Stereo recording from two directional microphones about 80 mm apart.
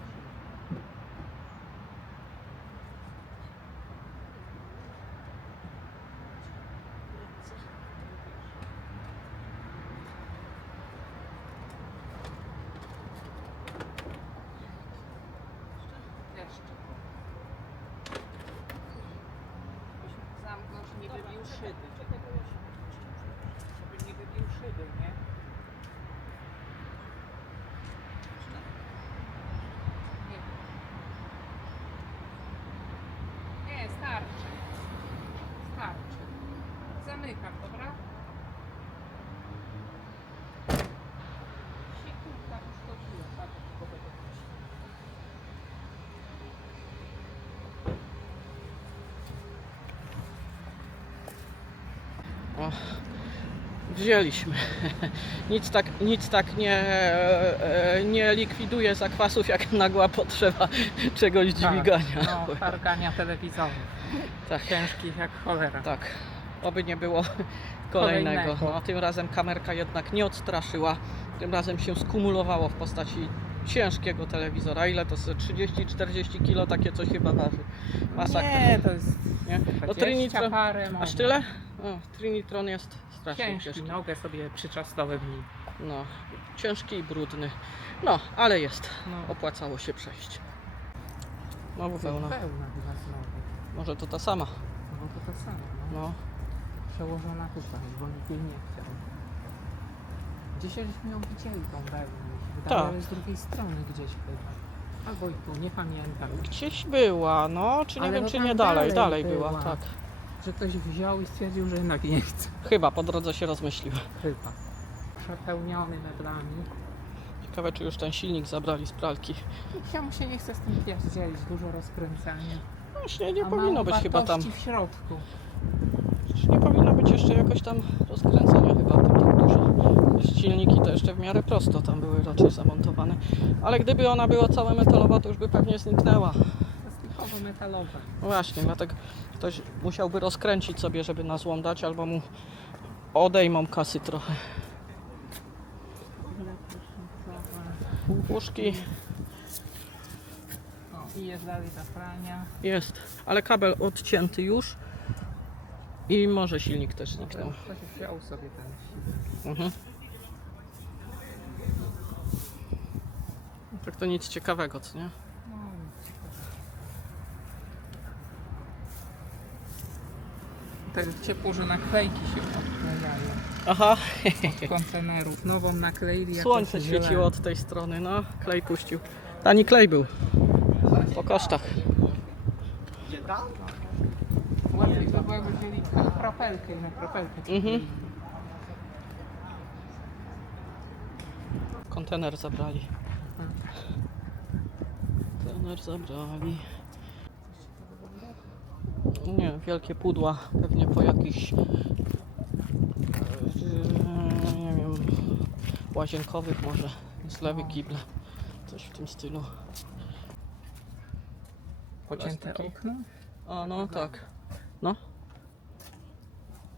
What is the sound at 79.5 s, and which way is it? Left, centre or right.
Speech, centre.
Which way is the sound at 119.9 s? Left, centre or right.
Left.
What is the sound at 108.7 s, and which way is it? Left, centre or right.
Speech, centre.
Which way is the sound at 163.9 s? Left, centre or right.
Centre.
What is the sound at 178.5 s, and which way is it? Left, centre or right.
Speech, left.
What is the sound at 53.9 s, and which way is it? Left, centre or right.
A man's voice, centre.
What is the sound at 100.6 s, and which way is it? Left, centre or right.
Speech, left.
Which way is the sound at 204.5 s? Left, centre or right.
Centre.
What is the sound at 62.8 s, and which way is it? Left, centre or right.
Speech, right.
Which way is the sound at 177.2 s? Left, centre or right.
Centre.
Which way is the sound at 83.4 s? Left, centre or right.
Right.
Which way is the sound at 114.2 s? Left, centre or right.
Left.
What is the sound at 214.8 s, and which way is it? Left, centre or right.
Speech, left.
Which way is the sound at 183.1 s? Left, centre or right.
Centre.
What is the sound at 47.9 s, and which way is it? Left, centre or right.
Train, centre.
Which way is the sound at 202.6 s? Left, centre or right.
Centre.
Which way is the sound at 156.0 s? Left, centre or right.
Left.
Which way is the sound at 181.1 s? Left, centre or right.
Centre.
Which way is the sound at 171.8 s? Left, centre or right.
Right.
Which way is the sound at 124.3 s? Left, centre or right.
Left.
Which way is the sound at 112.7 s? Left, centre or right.
Centre.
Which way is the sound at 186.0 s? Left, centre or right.
Left.